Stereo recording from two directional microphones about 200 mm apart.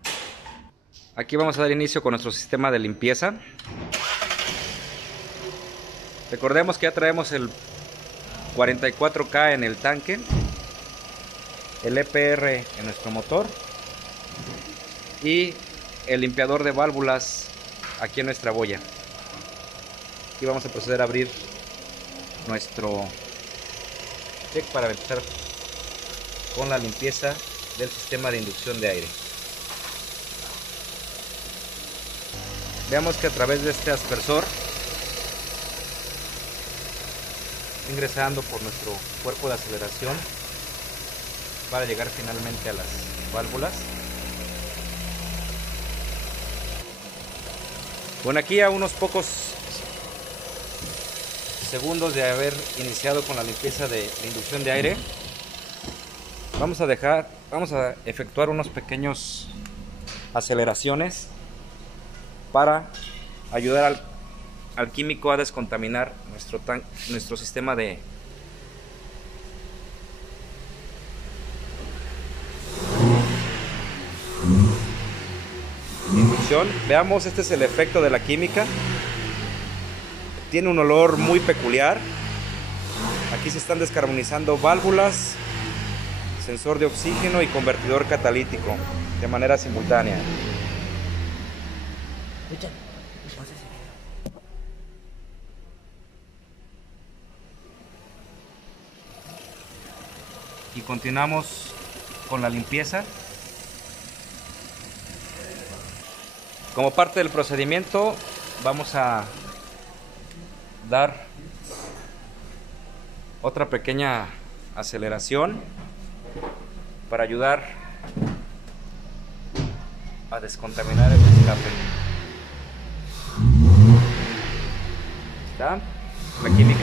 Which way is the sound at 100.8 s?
5° right (ahead or behind).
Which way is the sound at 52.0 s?
5° right (ahead or behind).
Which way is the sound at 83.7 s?
5° right (ahead or behind).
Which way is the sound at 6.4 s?
Centre (ahead or behind).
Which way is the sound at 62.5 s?
20° left (ahead or behind).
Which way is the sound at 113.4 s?
Centre (ahead or behind).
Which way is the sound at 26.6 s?
5° left (ahead or behind).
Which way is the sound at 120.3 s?
5° left (ahead or behind).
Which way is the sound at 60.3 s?
25° left (ahead or behind).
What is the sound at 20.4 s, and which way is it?
Speech, 10° left (ahead or behind).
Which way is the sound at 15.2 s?
Centre (ahead or behind).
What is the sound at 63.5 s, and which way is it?
Speech, 5° left (ahead or behind).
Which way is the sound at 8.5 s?
5° left (ahead or behind).